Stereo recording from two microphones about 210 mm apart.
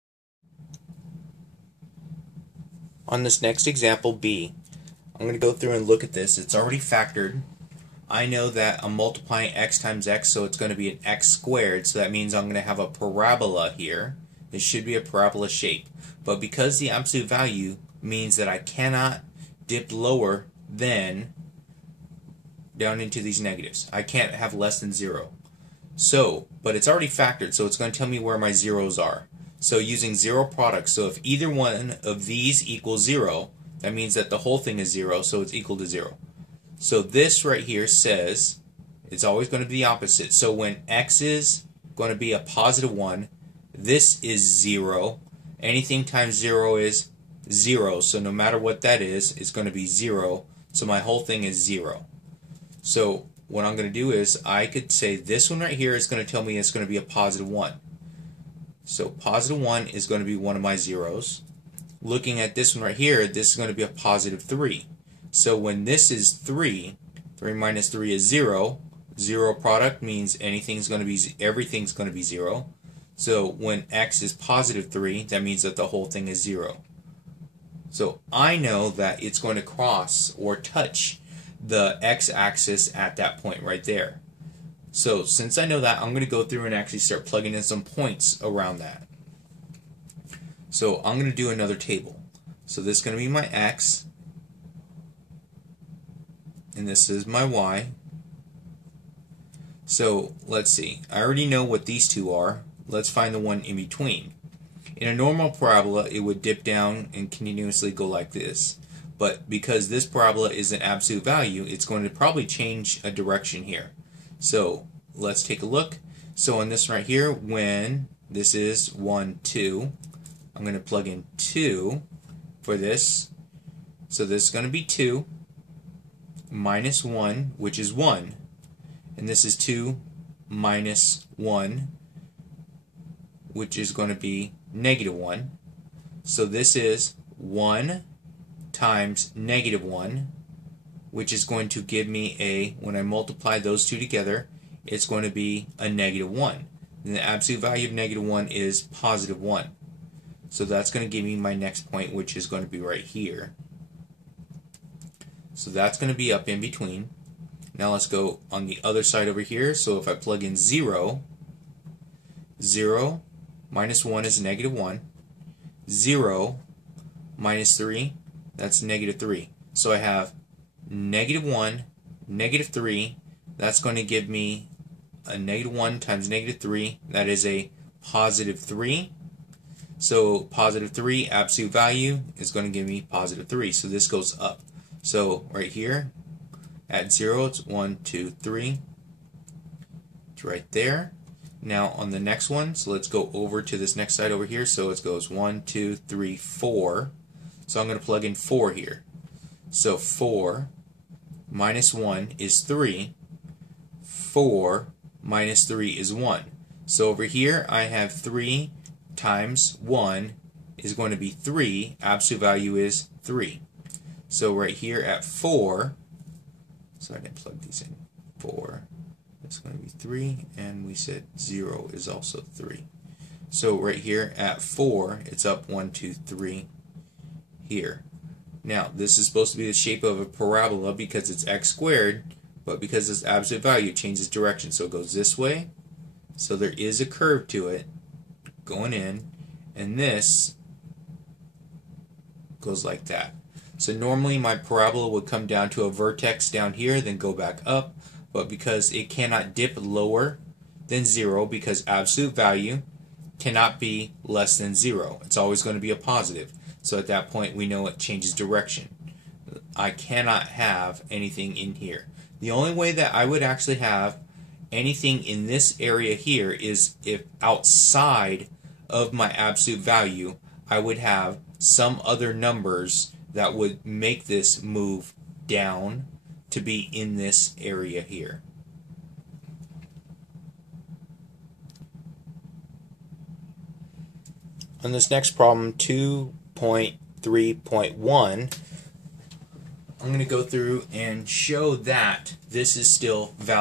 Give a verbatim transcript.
On this next example, B, I'm going to go through and look at this. It's already factored. I know that I'm multiplying x times x, so it's going to be an x squared, so that means I'm going to have a parabola here. This should be a parabola shape. But because the absolute value means that I cannot dip lower than down into these negatives. I can't have less than zero. So, but it's already factored, so it's going to tell me where my zeros are. So using zero products, so if either one of these equals zero, that means that the whole thing is zero, so it's equal to zero. So this right here says it's always going to be the opposite. So when x is going to be a positive one, this is zero. Anything times zero is zero, so no matter what that is, it's going to be zero. So my whole thing is zero. So what I'm going to do is I could say this one right here is going to tell me it's going to be a positive one. So positive one is going to be one of my zeros. Looking at this one right here, this is going to be a positive three. So when this is three, three minus three is zero. Zero product means anything's going to be, everything's going to be zero. So when x is positive three, that means that the whole thing is zero. So I know that it's going to cross or touch the x-axis at that point right there. So since I know that, I'm going to go through and actually start plugging in some points around that. So I'm going to do another table. So this is going to be my x, and this is my y. So let's see. I already know what these two are. Let's find the one in between. In a normal parabola, it would dip down and continuously go like this. But because this parabola is an absolute value, it's going to probably change a direction here. So let's take a look. So on this right here, when this is one, two, I'm going to plug in two for this. So this is going to be two minus one, which is one. And this is two minus one, which is going to be negative one. So this is one times negative one, which is going to give me a, when I multiply those two together, it's going to be a negative one. And the absolute value of negative one is positive one. So that's going to give me my next point, which is going to be right here. So that's going to be up in between. Now let's go on the other side over here. So if I plug in zero, zero minus one is negative one. zero minus three, that's negative three. So I have negative one, negative three, that's going to give me a negative one times negative three, that is a positive three. So positive three, absolute value, is going to give me positive three. So this goes up. So right here, at zero, it's one, two, three. It's right there. Now on the next one, so let's go over to this next side over here. So it goes one, two, three, four. So I'm going to plug in four here. So four minus one is three. four minus three is one. So over here I have three times one is going to be three. Absolute value is three. So right here at four, so I didn't plug these in, four, it's going to be three, and we said zero is also three. So right here at four, it's up one, two, three here. Now this is supposed to be the shape of a parabola because it's x squared, but because it's absolute value, it changes direction. So it goes this way, so there is a curve to it going in, and this goes like that. So normally my parabola would come down to a vertex down here, then go back up, but because it cannot dip lower than zero, because absolute value cannot be less than zero, it's always going to be a positive. So at that point we know it changes direction. I cannot have anything in here. The only way that I would actually have anything in this area here is if outside of my absolute value I would have some other numbers that would make this move down to be in this area here. On this next problem, two point three point one, I'm going to go through and show that this is still valid.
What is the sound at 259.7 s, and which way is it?
Speech, 30° right (ahead or behind).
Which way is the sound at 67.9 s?
30° right (ahead or behind).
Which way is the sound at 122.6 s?
40° right (ahead or behind).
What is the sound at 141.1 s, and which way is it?
Speech, 40° right (ahead or behind).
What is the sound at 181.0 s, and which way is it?
Speech, 35° right (ahead or behind).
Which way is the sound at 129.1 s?
40° right (ahead or behind).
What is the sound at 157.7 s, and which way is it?
Speech, 40° right (ahead or behind).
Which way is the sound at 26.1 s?
35° right (ahead or behind).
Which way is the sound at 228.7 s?
40° right (ahead or behind).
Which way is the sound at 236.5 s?
40° right (ahead or behind).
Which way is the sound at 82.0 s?
35° right (ahead or behind).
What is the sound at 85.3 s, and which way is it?
Speech, 35° right (ahead or behind).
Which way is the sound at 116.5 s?
40° right (ahead or behind).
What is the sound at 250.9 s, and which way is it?
Speech, 35° right (ahead or behind).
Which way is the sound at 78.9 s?
40° right (ahead or behind).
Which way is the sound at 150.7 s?
40° right (ahead or behind).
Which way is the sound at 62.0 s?
35° right (ahead or behind).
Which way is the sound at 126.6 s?
40° right (ahead or behind).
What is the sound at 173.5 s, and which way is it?
Speech, 40° right (ahead or behind).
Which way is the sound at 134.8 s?
40° right (ahead or behind).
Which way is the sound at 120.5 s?
45° right (ahead or behind).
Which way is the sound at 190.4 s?
50° right (ahead or behind).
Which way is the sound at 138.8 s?
40° right (ahead or behind).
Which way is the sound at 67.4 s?
35° right (ahead or behind).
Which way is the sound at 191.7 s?
40° right (ahead or behind).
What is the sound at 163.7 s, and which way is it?
Speech, 40° right (ahead or behind).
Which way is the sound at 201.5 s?
40° right (ahead or behind).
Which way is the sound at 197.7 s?
35° right (ahead or behind).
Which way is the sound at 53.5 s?
40° right (ahead or behind).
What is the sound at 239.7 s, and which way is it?
Speech, 40° right (ahead or behind).